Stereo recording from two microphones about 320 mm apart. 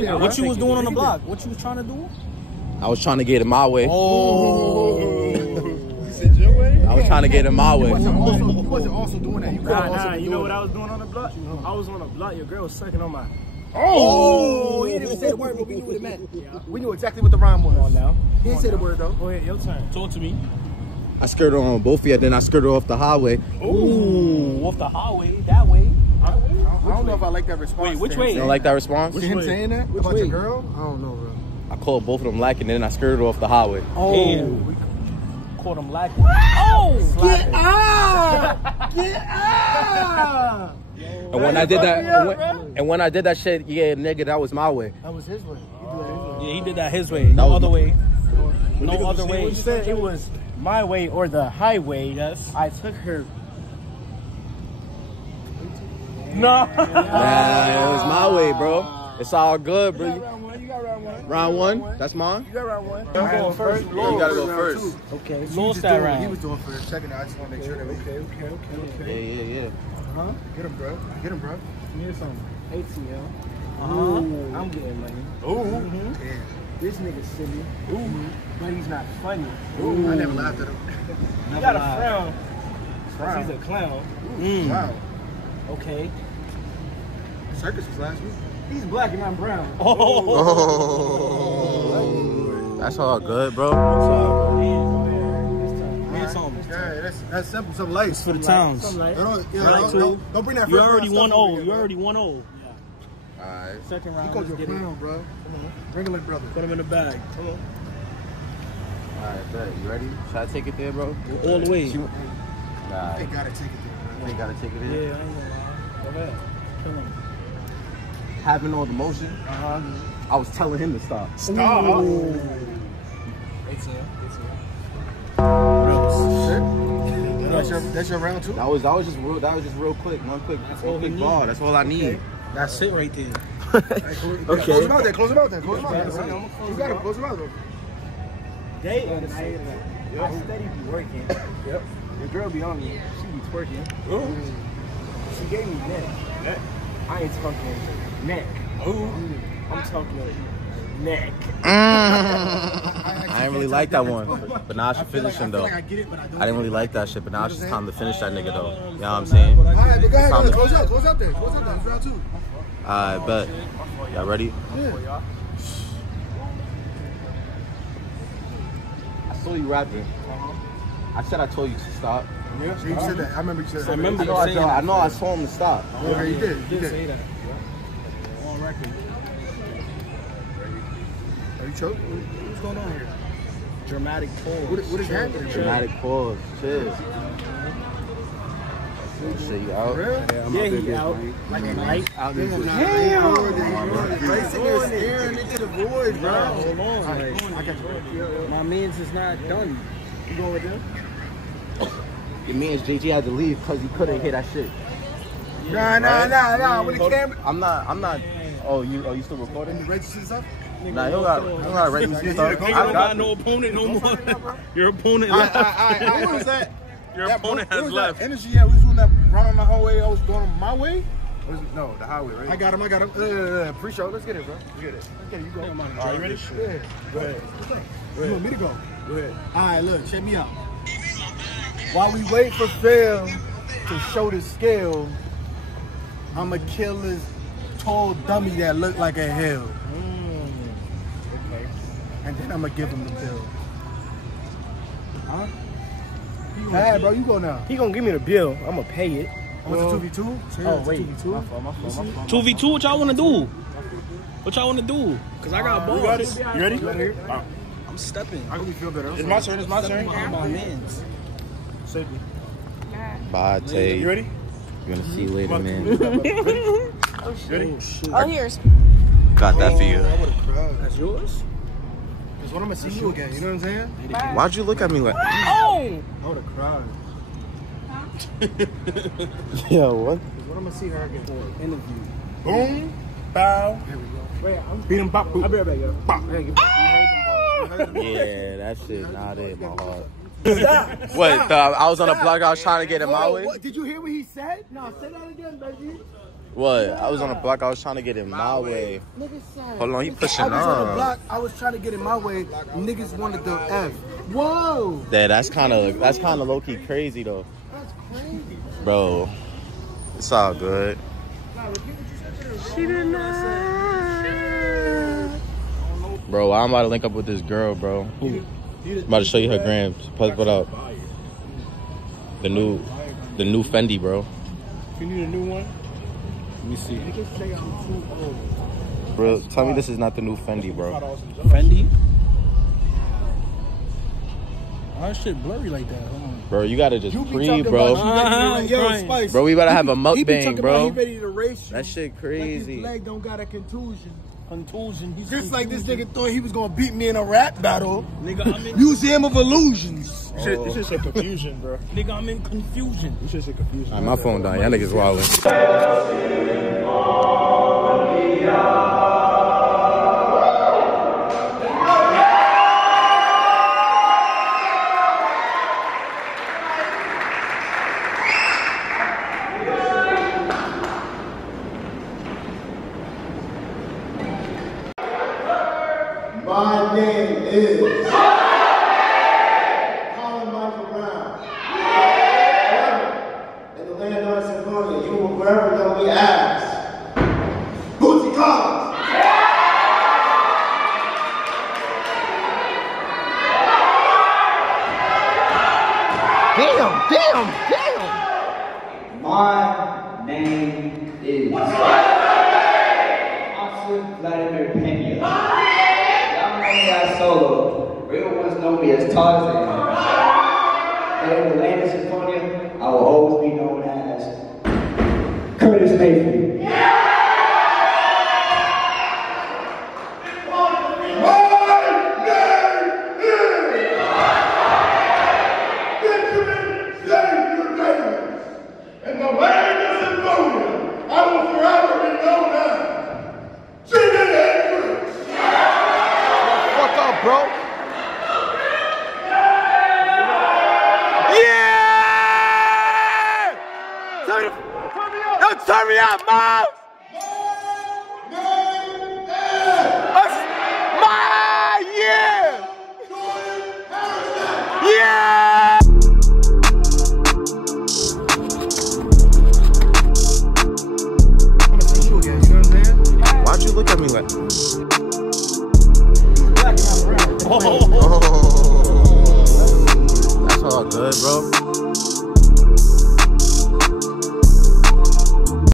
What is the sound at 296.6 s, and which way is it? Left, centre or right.
A man's voice, centre.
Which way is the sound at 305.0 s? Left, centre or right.
Right.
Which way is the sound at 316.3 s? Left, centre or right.
Centre.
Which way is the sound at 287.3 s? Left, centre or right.
Right.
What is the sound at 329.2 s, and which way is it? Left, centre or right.
Speech, centre.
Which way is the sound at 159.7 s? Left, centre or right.
Left.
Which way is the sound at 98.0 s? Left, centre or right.
Left.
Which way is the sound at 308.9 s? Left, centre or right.
Right.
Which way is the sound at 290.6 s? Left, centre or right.
Right.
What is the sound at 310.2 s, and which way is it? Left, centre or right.
Speech, centre.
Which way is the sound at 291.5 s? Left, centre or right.
Centre.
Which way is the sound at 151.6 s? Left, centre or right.
Centre.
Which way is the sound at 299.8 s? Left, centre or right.
Centre.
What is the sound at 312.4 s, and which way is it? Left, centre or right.
Baby cry, centre.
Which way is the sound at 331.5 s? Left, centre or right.
Centre.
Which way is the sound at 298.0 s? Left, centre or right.
Right.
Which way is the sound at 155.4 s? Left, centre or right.
Left.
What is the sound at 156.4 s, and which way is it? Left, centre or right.
Speech, centre.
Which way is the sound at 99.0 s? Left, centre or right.
Left.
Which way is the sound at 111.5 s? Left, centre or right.
Left.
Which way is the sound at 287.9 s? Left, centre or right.
Centre.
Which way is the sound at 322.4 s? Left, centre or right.
Centre.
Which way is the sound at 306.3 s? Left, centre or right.
Centre.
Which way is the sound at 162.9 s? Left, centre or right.
Centre.